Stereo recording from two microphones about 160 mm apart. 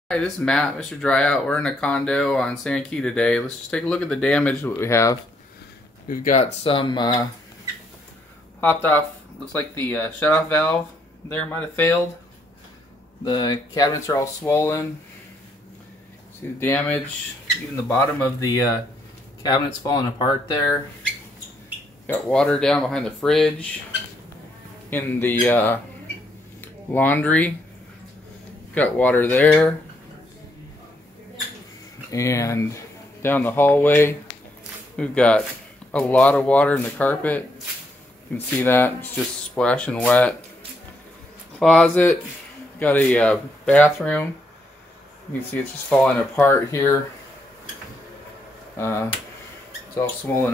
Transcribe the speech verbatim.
Hi, this is Matt, Mister Dryout. We're in a condo on Sand Key today. Let's just take a look at the damage that we have. We've got some uh, popped off, looks like the uh, shutoff valve there might have failed. The cabinets are all swollen. See the damage, even the bottom of the uh, cabinet's falling apart there. Got water down behind the fridge, in the uh, laundry. Got water there. And down the hallway, we've got a lot of water in the carpet. You can see that, it's just splashing wet. Closet, got a uh, bathroom. You can see it's just falling apart here. Uh, it's all swollen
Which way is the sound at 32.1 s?
20° left (ahead or behind).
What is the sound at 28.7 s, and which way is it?
Speech, 10° left (ahead or behind).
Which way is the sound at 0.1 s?
5° left (ahead or behind).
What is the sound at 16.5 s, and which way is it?
Speech, 10° left (ahead or behind).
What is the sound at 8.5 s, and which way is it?
Speech, 10° left (ahead or behind).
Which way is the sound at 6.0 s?
60° left (ahead or behind).